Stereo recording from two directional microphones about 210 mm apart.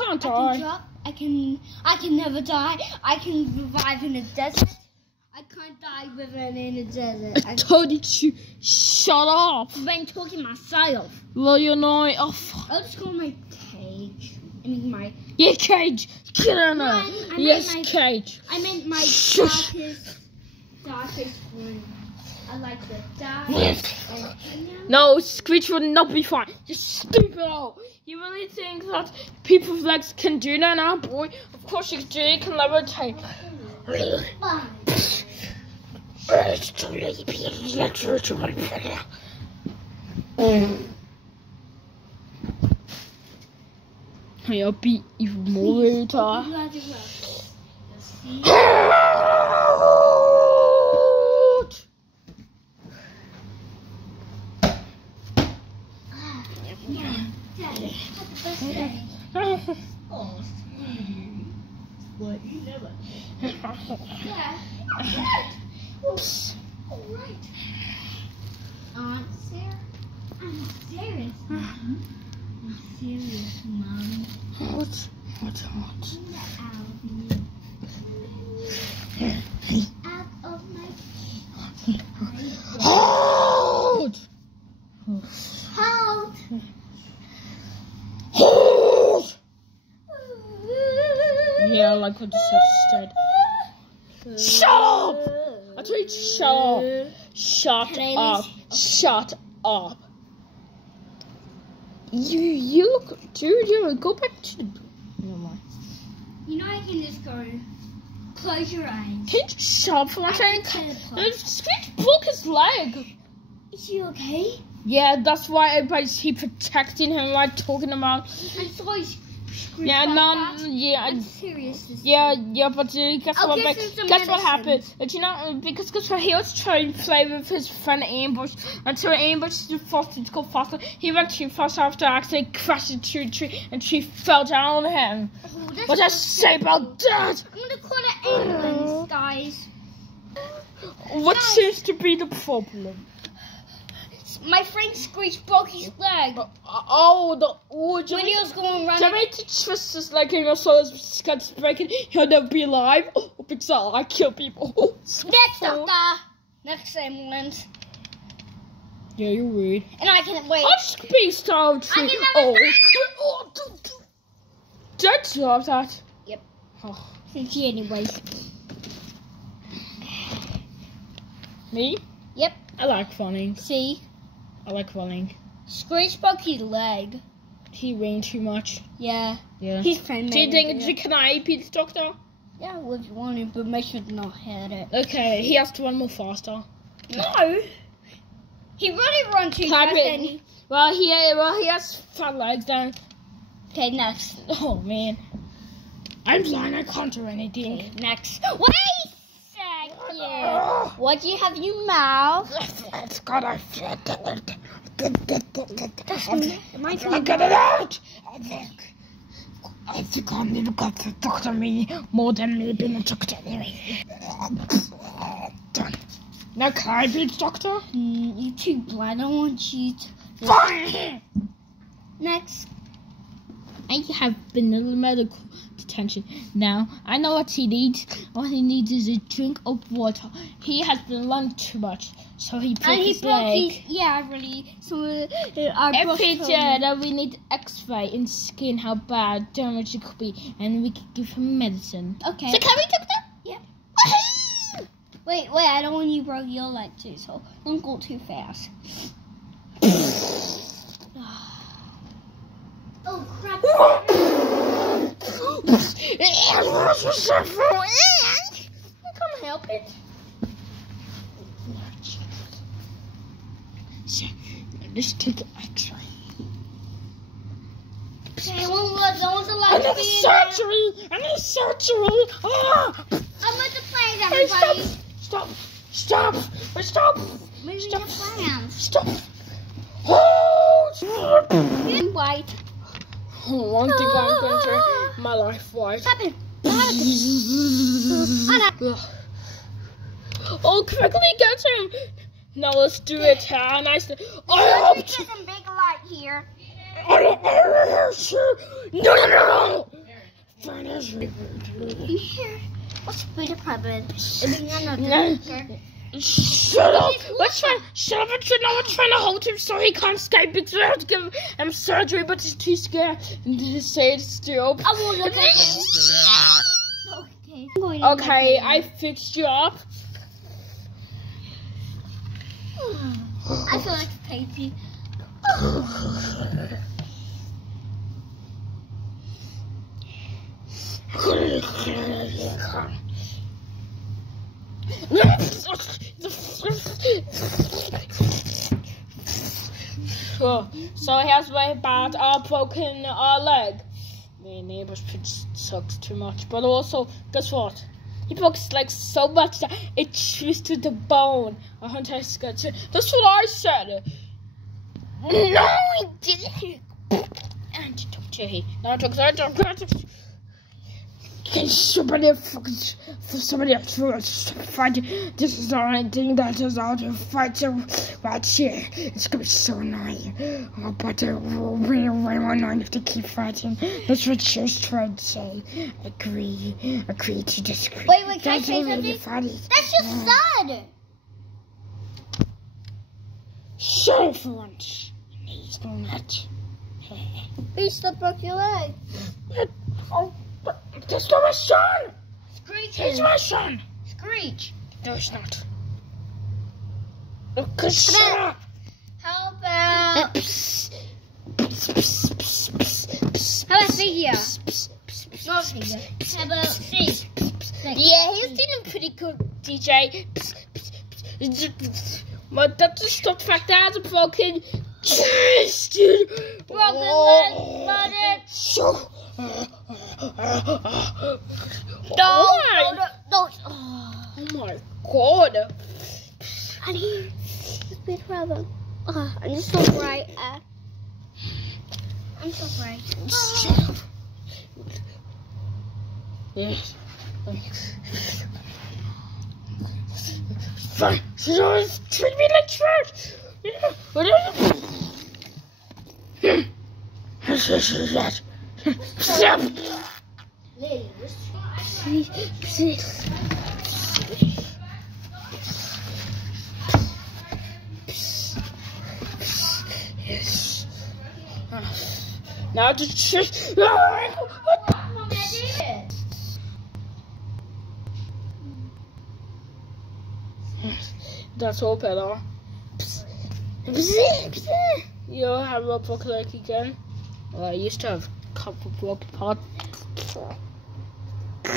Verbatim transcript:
Can't die. I can drop. I can. I can never die. I can revive in a desert. I can't die within in a desert. I, I told you to shut up. I've been talking myself. Well, you're not. Oh, fuck. I'll just go in my cage. I mean my. Yeah, cage. Get in there. I, I yes, my, cage. I meant my Shush. darkest, darkest room. I like the darkest. No, Screech would not be fine. Just stupid out. You really think that people with legs can do that now, boy? Of course you do. You can levitate. It's too late to be a lecturer to my brother. I'll be even more later. Yeah. All right. Aunt Sarah. I'm not serious. Mm-hmm. I'm serious, Mom. What? What? What? Out of my Hold! Hold! Hold! Yeah, I like what you said instead. Shut up! I told you to shut up. Shut up. Shut up. You, you look, dude, you go back to the... Never mind. You know I can just go... Close your eyes. Can you just shut up for my second? Screech broke his leg. Is he okay? Yeah, that's why everybody's keep protecting him, like talking about... I saw his... Yeah, no, yeah, I'm serious. Yeah, yeah, but uh, guess I'll what? Like, guess what happened? But you know, because guess what? He was trying to play with his friend Ambush until Ambush forced to go faster. He went too fast after accident, crashed into a tree, and tree fell down on him. Oh, what did I say about that? I'm gonna call it ambulance, guys. What guys. seems to be the problem? My friend Screech broke his leg. Uh, oh, the oh, when he was going around. I mean to twist his leg and also his scuds breaking, he'll never be alive. Oh, because I kill people. Oh, so Next fun. doctor. Next ambulance. Yeah, you're weird. And I can't wait. I'll just be style tree. Oh, oh, did I deserve that? Yep. Oh. Since you anyways. Me? Yep. I like funning. See? I like running. Screech broke his leg. He ran too much. Yeah. Yeah. He's friend. Do you think it. Can I be the doctor? Yeah, if you want to, but make sure to not hit it. Okay, he has to run more faster. No. He really runs too fast. He... Well, he well he has fat legs then. Okay, next. Oh man. I'm blind. I can't do anything. Okay, next. Wait a second. Oh. What do you have in your mouth? It's got a fit. I got it out. I think. I think I never got to talk to me more than me being a doctor anyway. Done. Now can I be the doctor? Mm, you're too blind. I don't want you to. Fine. Next. I have vanilla medical detention. Now, I know what he needs. All he needs is a drink of water. He has been running too much, so he broke his he leg. His, yeah, really. So, uh, our if he did, uh, we need X-ray and scan how bad damage it could be, and we could give him medicine. Okay. So can we take that? Yeah. Wait, wait, I don't want you broke your leg too, so don't go too fast. Oh crap! Come help it. So let's take an X-ray. Hey, one was on the light. I need surgery. I need surgery. Ah. I'm going to play that, everybody. Hey, stop. Stop. Stop. Stop. Maybe stop. Stop. Oh. I'm white. One thing I'm going to turn my life white. Stop it. Oh, quickly get him. Now let's do it. How nice. To, I hope to. There's a big light here. No, no, no. Finish. Here. What's the bigger problem? Shut up. Let's try. Shut up. Now we're trying to hold him so he can't escape because we have to give him surgery, but he's too scared to say it still. I won't look at him. Okay. Okay, I fixed you up. I feel like Katie. Oh, so he has very bad uh, broken uh, leg. My neighbor's pitch sucks too much, but also, guess what? He broke his leg so much that it twisted the bone. A hunter sketch. That's what I said. No, he didn't. And he took Jay. Now I took that. Can somebody fucking somebody else fight? This is the only thing that is out to fight you right here. It's gonna be so annoying. Oh, but it will be way more annoying if they keep fighting. That's what she's trying to say. Agree, agree to disagree. Wait, wait, can That's I say something? Funny. That's your uh, son. Sorry for once. He's not. He still broke your leg. But, oh. That's not my son! Screech! He's my son! Screech! No, it's not. Oh, good shut up! How about... How about Figure? No, Figure. How about Fig? Yeah, he's feeling pretty good, D J. But that's just the fact that has a broken chest, dude. Broken leg, but it's... Uh, uh, uh, uh, no, oh no, no, no. Oh my god. I need a big problem. Uh, I'm just so bright. Uh, I'm so bright. Shut up. Yes. Fine. She's always treating me like trash. Yeah. Whatever. Stop! Please, please. Yes. Now just shit. That's all better. You have a broken leg again? Well, I used to have. Couple broken parts.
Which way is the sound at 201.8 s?
10° right (ahead or behind).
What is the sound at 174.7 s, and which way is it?
Speech, 35° left (ahead or behind).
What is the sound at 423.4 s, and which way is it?
A child's voice, 25° right (ahead or behind).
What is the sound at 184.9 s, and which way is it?
A woman's voice, 45° left (ahead or behind).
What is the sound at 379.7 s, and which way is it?
A child's voice, 30° right (ahead or behind).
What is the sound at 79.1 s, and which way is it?
Pig, 10° left (ahead or behind).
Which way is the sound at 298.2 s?
35° left (ahead or behind).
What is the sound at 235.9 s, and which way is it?
A woman's voice, 35° left (ahead or behind).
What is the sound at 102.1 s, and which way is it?
Speech, 15° left (ahead or behind).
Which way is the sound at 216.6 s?
20° left (ahead or behind).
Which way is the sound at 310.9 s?
10° left (ahead or behind).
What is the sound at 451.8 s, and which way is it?
Speech, 10° left (ahead or behind).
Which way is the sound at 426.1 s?
30° left (ahead or behind).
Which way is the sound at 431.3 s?
20° left (ahead or behind).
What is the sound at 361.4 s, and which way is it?
Speech, 25° left (ahead or behind).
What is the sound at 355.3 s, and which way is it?
A child's voice, 20° left (ahead or behind).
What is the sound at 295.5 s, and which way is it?
Children playing, 5° right (ahead or behind).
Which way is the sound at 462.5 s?
20° left (ahead or behind).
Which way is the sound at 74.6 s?
15° left (ahead or behind).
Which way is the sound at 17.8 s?
25° left (ahead or behind).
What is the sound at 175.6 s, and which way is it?
A woman's voice, 25° right (ahead or behind).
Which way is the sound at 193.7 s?
25° right (ahead or behind).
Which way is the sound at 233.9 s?
25° right (ahead or behind).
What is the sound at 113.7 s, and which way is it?
A child's voice, 40° left (ahead or behind).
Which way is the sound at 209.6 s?
25° left (ahead or behind).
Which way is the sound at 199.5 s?
25° right (ahead or behind).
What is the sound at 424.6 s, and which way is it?
A child's voice, 30° left (ahead or behind).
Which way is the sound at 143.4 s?
40° right (ahead or behind).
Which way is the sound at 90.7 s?
40° left (ahead or behind).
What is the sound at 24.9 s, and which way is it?
Speech, centre (ahead or behind).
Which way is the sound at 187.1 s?
35° right (ahead or behind).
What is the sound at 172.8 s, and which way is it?
Speech, 40° left (ahead or behind).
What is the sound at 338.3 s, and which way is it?
Beatboxing, 35° left (ahead or behind).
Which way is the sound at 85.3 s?
20° left (ahead or behind).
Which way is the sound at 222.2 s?
35° right (ahead or behind).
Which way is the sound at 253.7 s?
10° left (ahead or behind).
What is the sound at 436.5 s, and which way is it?
Speech, 25° left (ahead or behind).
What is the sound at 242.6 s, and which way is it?
A woman's voice, 30° left (ahead or behind).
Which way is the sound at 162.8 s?
20° left (ahead or behind).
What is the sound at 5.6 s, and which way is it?
A woman's voice, 45° left (ahead or behind).